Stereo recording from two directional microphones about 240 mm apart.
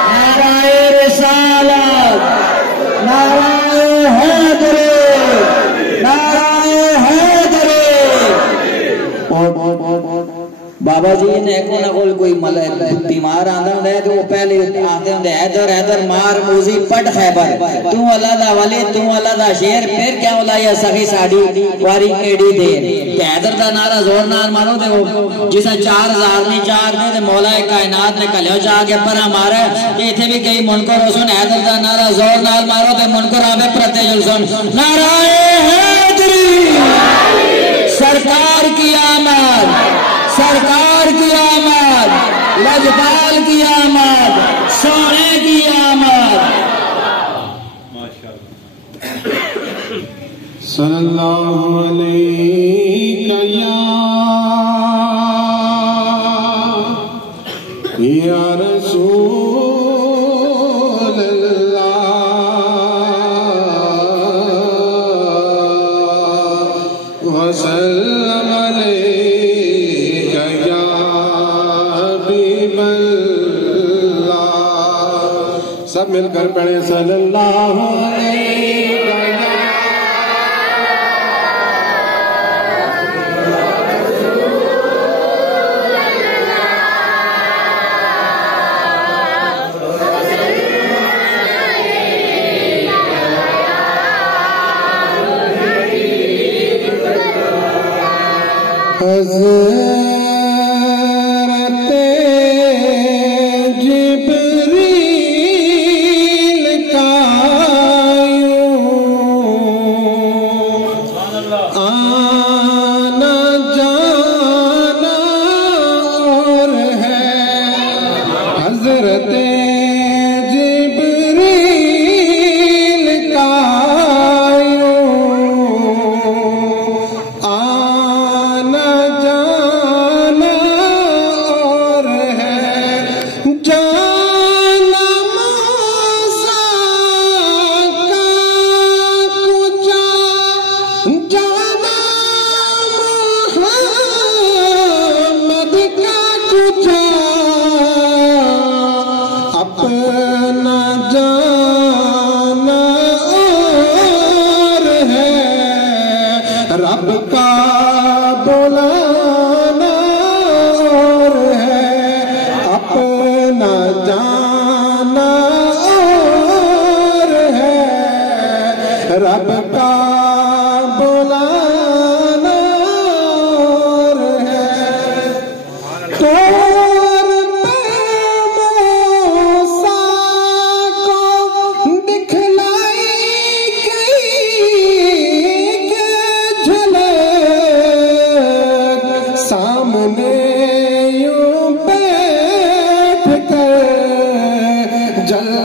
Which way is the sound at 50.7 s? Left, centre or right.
Centre.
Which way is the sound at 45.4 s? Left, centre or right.
Left.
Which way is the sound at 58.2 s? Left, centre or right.
Left.